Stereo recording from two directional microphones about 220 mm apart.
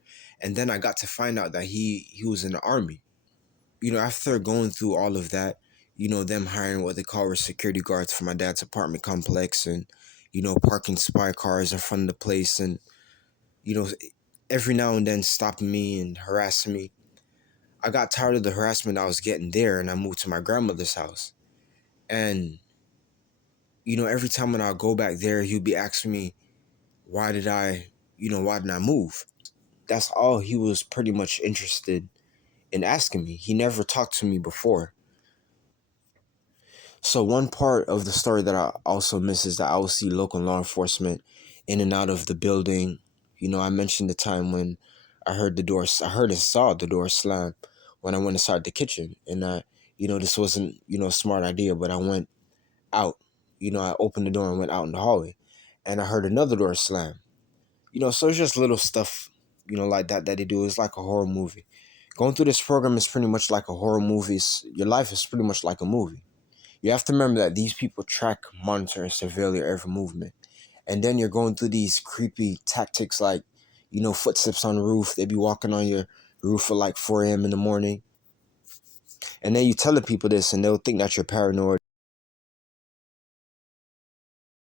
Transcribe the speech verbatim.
And then I got to find out that he, he was in the army. You know, after going through all of that, you know, them hiring what they call were security guards for my dad's apartment complex and, you know, parking spy cars in front of the place and, you know, every now and then stopping me and harassing me. I got tired of the harassment I was getting there and I moved to my grandmother's house. And, you know, every time when I go back there, he'd be asking me, why did I, you know, why didn't I move? That's all he was pretty much interested in asking me. He never talked to me before. So one part of the story that I also miss is that I would see local law enforcement in and out of the building. You know, I mentioned the time when I heard the door, I heard and saw the door slam when I went inside the kitchen. And, I, you know, this wasn't, you know, a smart idea, but I went out. You know, I opened the door and went out in the hallway. And I heard another door slam. You know, so it's just little stuff, you know, like that that they do. It's like a horror movie. Going through this program is pretty much like a horror movie. Your life is pretty much like a movie. You have to remember that these people track, monitor, and surveil your every movement. And then you're going through these creepy tactics like, you know, footsteps on the roof. They be walking on your roof at like four a.m. in the morning. And then you tell the people this and they'll think that you're paranoid.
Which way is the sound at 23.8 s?
45° left (ahead or behind).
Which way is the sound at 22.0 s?
45° left (ahead or behind).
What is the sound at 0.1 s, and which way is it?
Speech, 50° left (ahead or behind).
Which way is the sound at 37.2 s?
15° left (ahead or behind).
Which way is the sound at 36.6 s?
30° left (ahead or behind).